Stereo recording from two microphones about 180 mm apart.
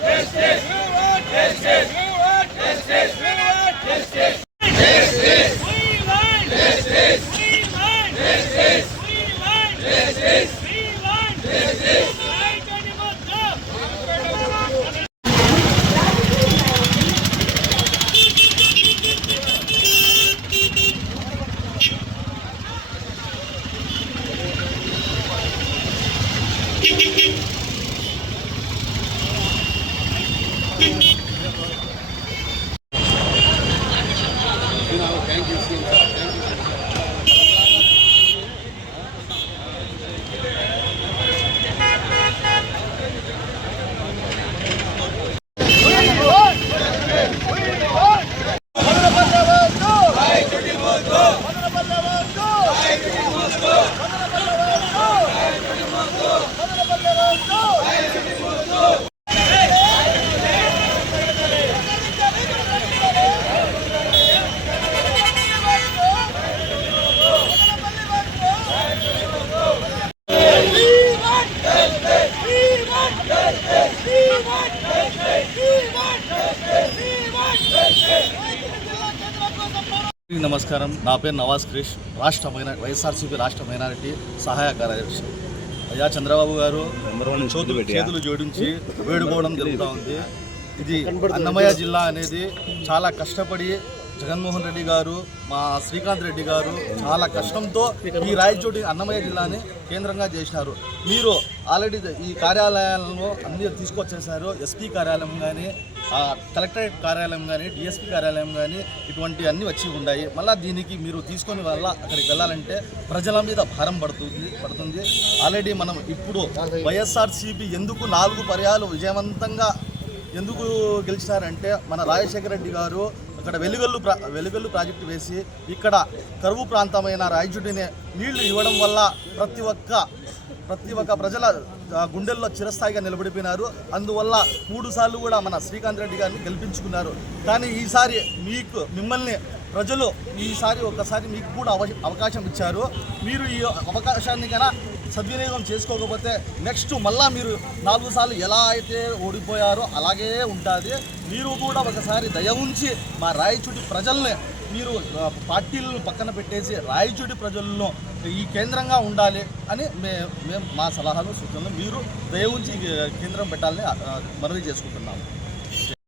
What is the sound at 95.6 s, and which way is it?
A man's voice, 10° left (ahead or behind).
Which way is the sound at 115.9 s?
25° left (ahead or behind).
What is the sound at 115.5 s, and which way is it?
Speech, 5° left (ahead or behind).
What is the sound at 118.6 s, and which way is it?
A man's voice, centre (ahead or behind).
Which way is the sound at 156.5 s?
10° left (ahead or behind).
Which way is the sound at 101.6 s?
10° left (ahead or behind).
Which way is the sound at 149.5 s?
10° left (ahead or behind).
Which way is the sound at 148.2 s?
30° left (ahead or behind).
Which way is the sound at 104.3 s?
10° left (ahead or behind).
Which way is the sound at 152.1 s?
10° left (ahead or behind).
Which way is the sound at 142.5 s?
5° left (ahead or behind).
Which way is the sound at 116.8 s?
Centre (ahead or behind).